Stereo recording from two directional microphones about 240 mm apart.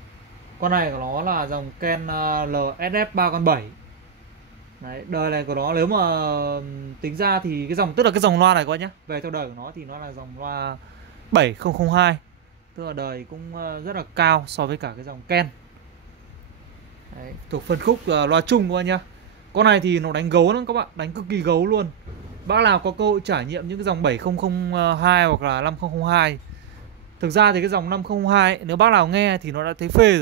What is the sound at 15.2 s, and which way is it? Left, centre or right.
Speech, right.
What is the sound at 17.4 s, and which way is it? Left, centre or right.
Speech, right.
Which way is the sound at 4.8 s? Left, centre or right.
Right.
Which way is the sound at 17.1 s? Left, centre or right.
Right.